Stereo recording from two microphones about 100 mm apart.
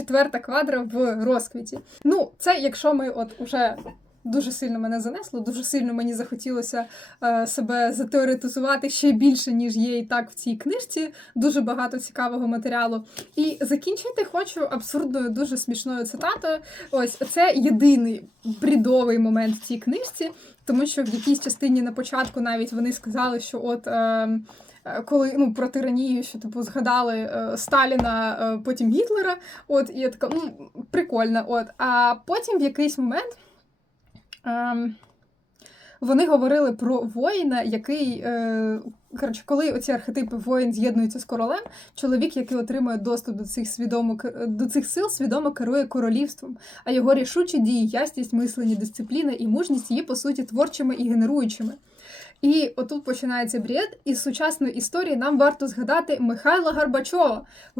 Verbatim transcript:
Четверта квадра в розквіті. Ну, це якщо ми от уже дуже сильно мене занесло, дуже сильно мені захотілося е, себе затеоретизувати ще більше, ніж є і так в цій книжці. Дуже багато цікавого матеріалу. І закінчити хочу абсурдною, дуже смішною цитатою. Ось, це єдиний брідовий момент в цій книжці, тому що в якійсь частині на початку навіть вони сказали, що от... Е, коли, ну, про тиранію, що, типу, згадали е, Сталіна, е, потім Гітлера, от, і я така, ну, прикольно, от. А потім в якийсь момент е, вони говорили про воїна, який, е, коротше, коли оці архетипи воїн з'єднуються з королем, чоловік, який отримує доступ до цих, свідомо, до цих сил, свідомо керує королівством, а його рішучі дії, ясність мислення, дисципліна і мужність є, по суті, творчими і генеруючими. І отут починається бред. Із сучасної історії нам варто згадати Михайла Горбачова,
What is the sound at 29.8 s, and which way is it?
Speech, 10° left (ahead or behind).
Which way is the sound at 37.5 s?
5° left (ahead or behind).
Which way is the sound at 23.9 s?
5° right (ahead or behind).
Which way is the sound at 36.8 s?
20° right (ahead or behind).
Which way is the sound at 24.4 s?
20° right (ahead or behind).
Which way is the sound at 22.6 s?
20° right (ahead or behind).